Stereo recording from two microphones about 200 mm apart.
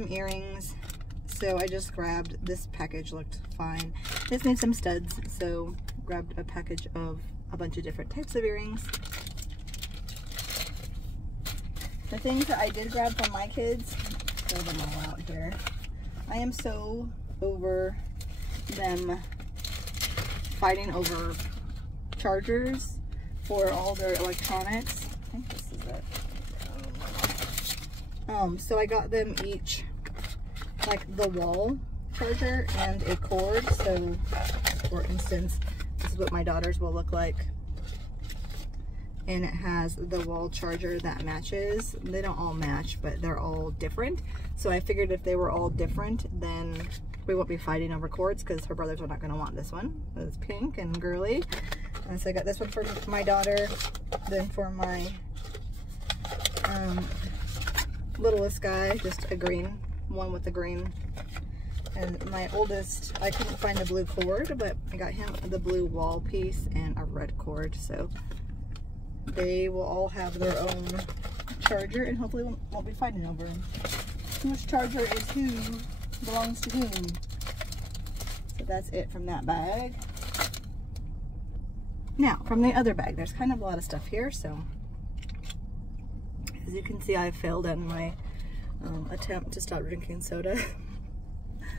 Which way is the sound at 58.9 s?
5° right (ahead or behind).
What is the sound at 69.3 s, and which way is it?
Speech, 5° right (ahead or behind).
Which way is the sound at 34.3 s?
20° right (ahead or behind).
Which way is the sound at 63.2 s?
15° right (ahead or behind).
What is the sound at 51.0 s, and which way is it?
Speech, centre (ahead or behind).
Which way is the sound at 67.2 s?
5° left (ahead or behind).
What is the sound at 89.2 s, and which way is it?
Speech, 10° right (ahead or behind).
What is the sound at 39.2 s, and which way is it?
Speech, 5° right (ahead or behind).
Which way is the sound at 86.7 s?
10° right (ahead or behind).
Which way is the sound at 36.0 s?
5° right (ahead or behind).